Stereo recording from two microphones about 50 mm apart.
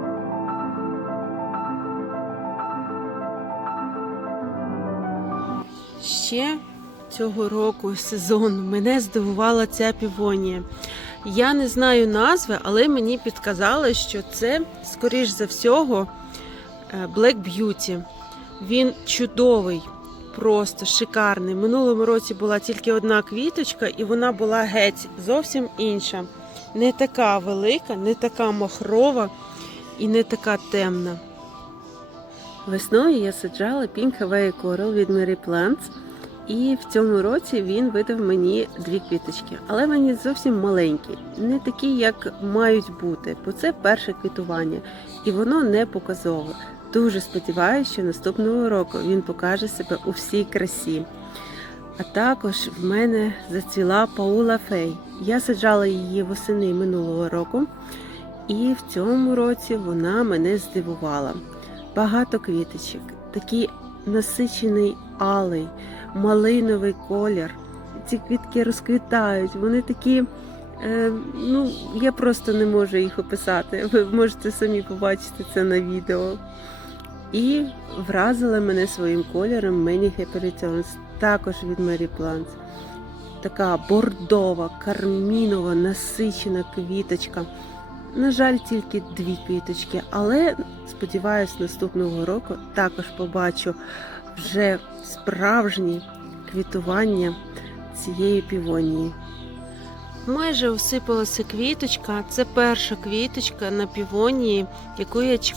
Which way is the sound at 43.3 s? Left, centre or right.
Left.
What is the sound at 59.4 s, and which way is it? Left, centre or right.
Speech, left.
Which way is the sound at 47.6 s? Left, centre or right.
Left.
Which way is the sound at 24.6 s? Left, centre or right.
Centre.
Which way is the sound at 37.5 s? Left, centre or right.
Left.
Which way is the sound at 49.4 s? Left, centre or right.
Left.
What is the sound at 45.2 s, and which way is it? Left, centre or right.
Speech, left.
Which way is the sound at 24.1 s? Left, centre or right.
Left.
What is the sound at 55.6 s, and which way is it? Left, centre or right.
Speech, centre.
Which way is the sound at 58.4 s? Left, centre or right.
Left.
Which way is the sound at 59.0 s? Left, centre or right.
Left.